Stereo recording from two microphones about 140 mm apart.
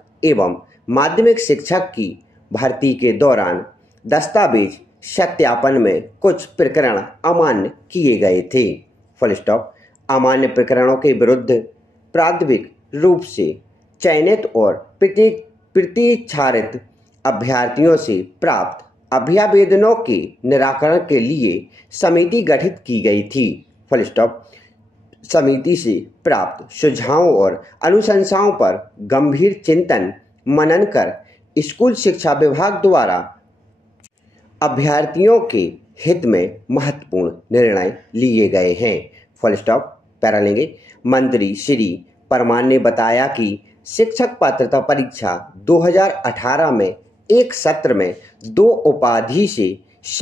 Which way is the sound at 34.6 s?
20° left (ahead or behind).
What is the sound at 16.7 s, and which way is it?
Speech, 20° left (ahead or behind).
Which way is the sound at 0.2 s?
15° left (ahead or behind).